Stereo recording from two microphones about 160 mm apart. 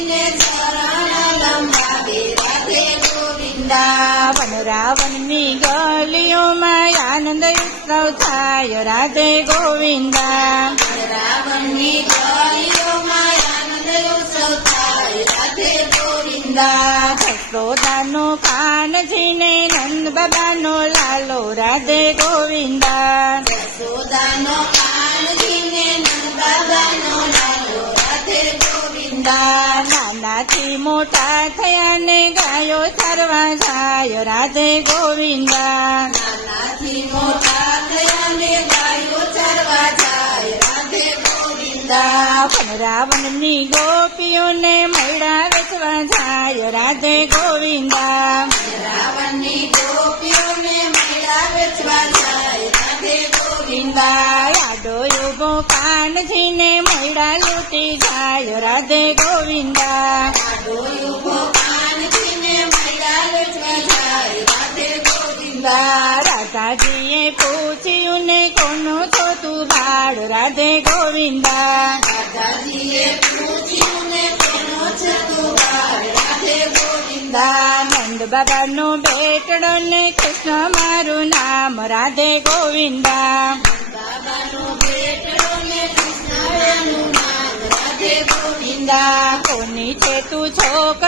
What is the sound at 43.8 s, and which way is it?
Hands, 15° right (ahead or behind).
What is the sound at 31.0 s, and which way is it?
Female singing, 15° right (ahead or behind).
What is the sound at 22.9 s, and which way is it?
Hands, 15° right (ahead or behind).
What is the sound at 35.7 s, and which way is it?
Child singing, 15° right (ahead or behind).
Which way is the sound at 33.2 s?
15° right (ahead or behind).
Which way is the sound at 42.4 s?
15° right (ahead or behind).